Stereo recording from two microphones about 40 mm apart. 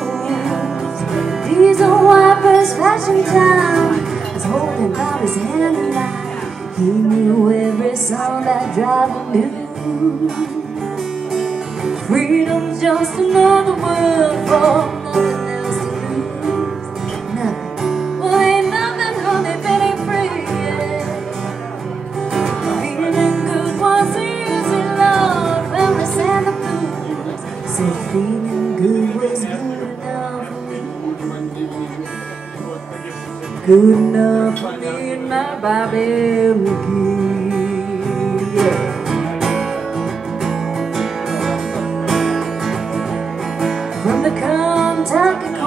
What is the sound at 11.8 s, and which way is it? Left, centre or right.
Music, centre.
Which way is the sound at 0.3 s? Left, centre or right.
Centre.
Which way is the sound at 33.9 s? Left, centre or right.
Centre.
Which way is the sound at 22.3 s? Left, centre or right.
Centre.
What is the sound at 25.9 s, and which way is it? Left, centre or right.
Music, centre.